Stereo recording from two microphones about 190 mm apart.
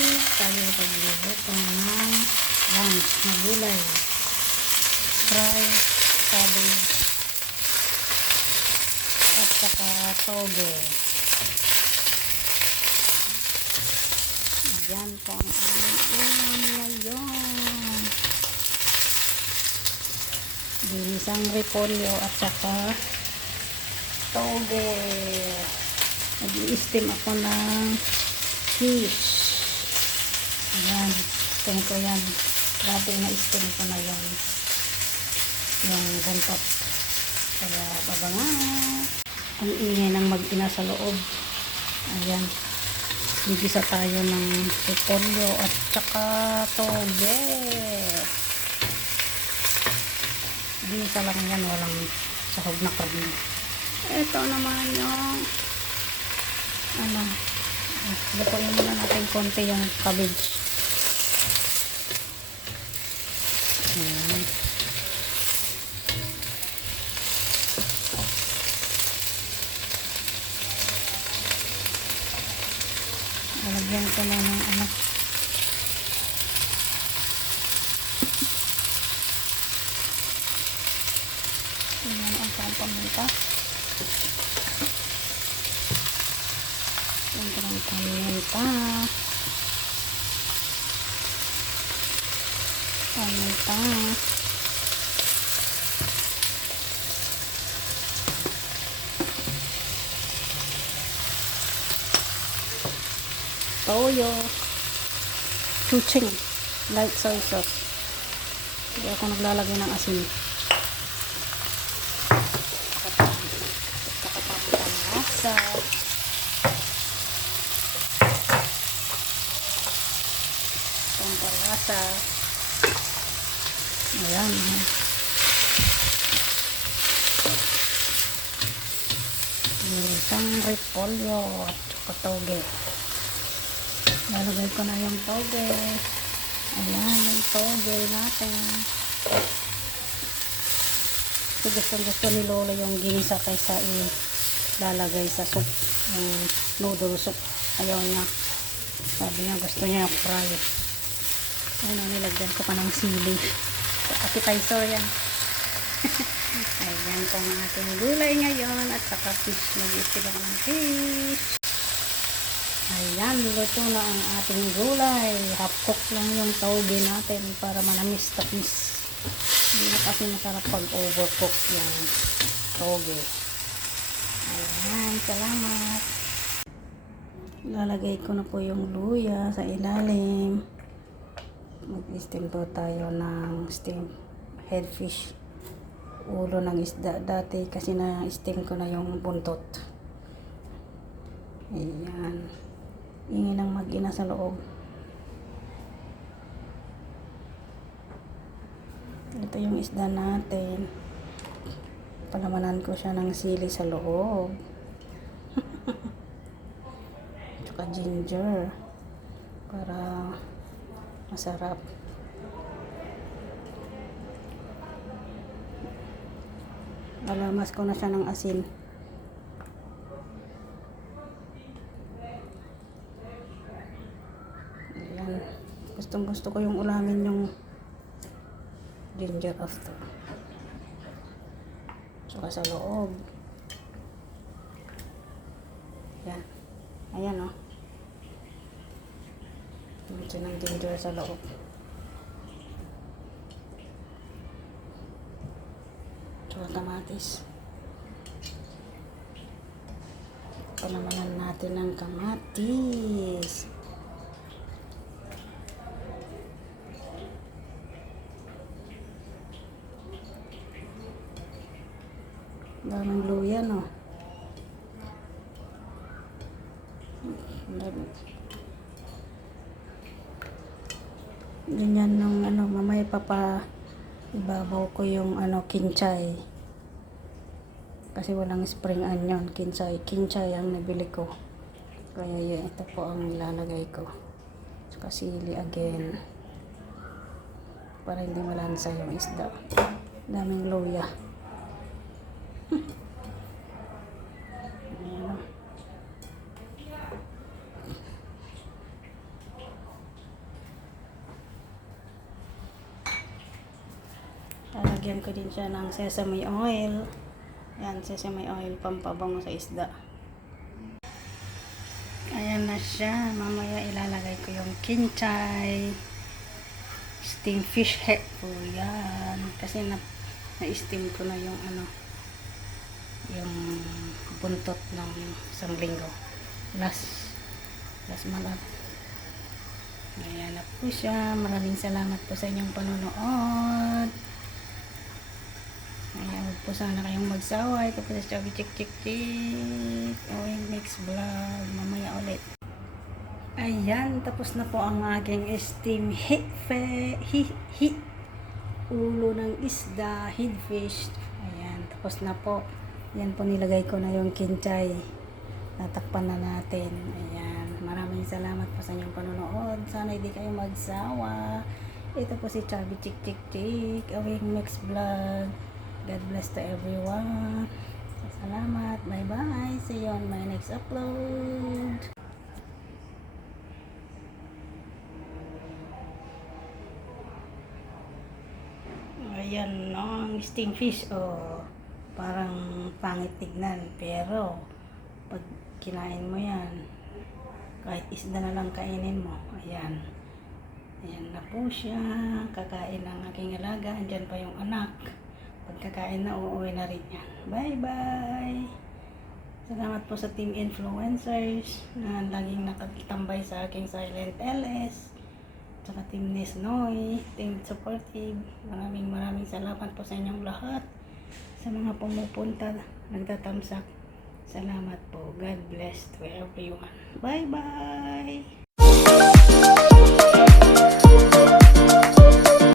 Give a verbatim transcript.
tayo pagluluto ng lunch na gulay. Fry, cabbage, at saka toge. Ayan po ang aming ulam ngayon. Ginisang repolyo at saka toge. Nag-i-steam ako ng fish. Ayan. Steam ko yan. Dati na-steam ko na yan. Yung gantot. Kaya babangan. Ang ingay ng mag-ina sa loob. Ayan. Gigisa tayo ng repolyo at saka toge. Ginisa lang yan. Walang sahog na karne. Ito naman yung ano, lutuin muna natin konti yung cabbage. Ayan. Lalagyan ko na ng ano, ayan ang pampamunta. Ang paminta paminta toyo, chuching, light soy sauce. Hindi ako naglalagay ng asin. Lasa. Pampalasa. Ayan. Isang repolyo at saka toge. Lalagay ko na yung toge. Ayan yung toge natin. So gusto gusto ni Lola yung ginisa kaysa ilalagay sa soup, yung noodle soup. Ayaw niya. Sabi niya gusto niya yung fry. Ayan, nilagyan ko pa ng sili. Appetizer yan. Ayan po ang ating gulay ngayon. At saka fish. Mag-isip ako ng fish. Ayan, luto na ang ating gulay. Half cook lang yung toge natin para manamis-tamis. Hindi na kasi masarap pag overcook yung toge. Ayan, salamat. Lalagay ko na po yung luya sa ilalim. Mag-steam po tayo ng steam headfish, ulo ng isda dati kasi na-steam ko na yung buntot. Ayan, ingin ng mag-ina sa loob. Ito yung isda natin, palamanan ko siya ng sili sa loob. Tsaka ginger para masarap. Alamas ko na siya ng asin. Ayan. Gustong gusto ko yung ulamin yung ginger after. Saka sa loob. Yan. Ayan o. Oh. Medyo ng ginger sa loob. Saka kamatis. Palamanan natin ng kamatis. Daming luya, no? Ganyan nung ano, mamaya papa ibabaw ko yung ano, kinchay. Kasi walang spring onion, kinchay. Kinchay ang nabili ko. Kaya yun, ito po ang ilalagay ko. Saka sili again. Para hindi malansa yung isda. Daming luya. Ayan. Lalagyan ko din siya ng sesame oil. Ayan, sesame oil, pampabango sa isda. Ayan na siya. Mamaya ilalagay ko yung kinchay. Steam fish head po yan. Kasi na na-steam ko na yung ano, yung buntot ng isang linggo. Last, last month. Ayan na po siya. Maraming salamat po sa inyong panonood. Ayan, huwag po sana kayong magsawa. Ito po sa Chubby Chick Chick Chick. O, next vlog. Mamaya ulit. Ayan, tapos na po ang aking steam hit fe, hit, hit, ulo ng isda, head fish. Ayan, tapos na po. Yan po, nilagay ko na yung kinchay. Natakpan na natin. Ayan, maraming salamat po sa inyong panonood. Sana hindi kayo magsawa. Ito po si Chubby Chick Chick Chick. Awing next vlog. God bless to everyone. Salamat. Bye bye. See you on my next upload. Ayan, no, ang steam fish, oh, parang pangit tignan, pero pag kinain mo yan, kahit isda na lang kainin mo. Ayan, ayan na po siya. Kakain ng aking alaga. Andyan pa yung anak. Pagkakain na, uuwi na rin yan. Bye bye. Salamat po sa team influencers na laging nakatambay sa aking silent L S. Saka team Nesnoy, team supportive. Maraming maraming salamat po sa inyong lahat. Sa mga pumupunta, nagtatamsak. Salamat po. God bless to everyone. Bye bye.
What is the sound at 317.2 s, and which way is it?
A woman's voice, centre (ahead or behind).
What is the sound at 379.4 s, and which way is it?
A woman's voice, 10° left (ahead or behind).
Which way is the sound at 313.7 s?
5° right (ahead or behind).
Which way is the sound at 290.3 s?
20° right (ahead or behind).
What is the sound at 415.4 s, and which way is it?
A woman's voice, 10° left (ahead or behind).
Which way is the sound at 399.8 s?
10° left (ahead or behind).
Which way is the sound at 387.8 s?
10° left (ahead or behind).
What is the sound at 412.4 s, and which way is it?
A woman's voice, 5° left (ahead or behind).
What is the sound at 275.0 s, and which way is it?
A woman's voice, 20° right (ahead or behind).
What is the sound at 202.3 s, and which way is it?
A woman's voice, 15° right (ahead or behind).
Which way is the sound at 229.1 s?
15° right (ahead or behind).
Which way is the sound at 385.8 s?
10° left (ahead or behind).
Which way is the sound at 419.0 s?
Centre (ahead or behind).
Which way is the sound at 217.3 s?
15° right (ahead or behind).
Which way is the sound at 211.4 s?
15° right (ahead or behind).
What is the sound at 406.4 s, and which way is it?
A woman's voice, 10° left (ahead or behind).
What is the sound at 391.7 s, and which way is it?
A woman's voice, 5° left (ahead or behind).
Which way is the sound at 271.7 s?
15° right (ahead or behind).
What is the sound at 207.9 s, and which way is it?
A woman's voice, 15° right (ahead or behind).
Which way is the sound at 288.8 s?
10° right (ahead or behind).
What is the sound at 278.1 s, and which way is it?
A woman's voice, 10° right (ahead or behind).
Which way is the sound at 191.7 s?
15° right (ahead or behind).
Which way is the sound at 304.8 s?
10° right (ahead or behind).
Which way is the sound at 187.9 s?
15° right (ahead or behind).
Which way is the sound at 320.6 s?
Centre (ahead or behind).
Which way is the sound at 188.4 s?
20° right (ahead or behind).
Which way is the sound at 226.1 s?
15° right (ahead or behind).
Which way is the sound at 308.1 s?
5° right (ahead or behind).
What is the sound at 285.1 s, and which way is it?
Speech, 15° right (ahead or behind).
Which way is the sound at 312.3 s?
5° right (ahead or behind).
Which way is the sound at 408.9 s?
10° left (ahead or behind).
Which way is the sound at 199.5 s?
15° right (ahead or behind).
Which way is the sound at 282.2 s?
15° right (ahead or behind).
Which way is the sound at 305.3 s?
10° right (ahead or behind).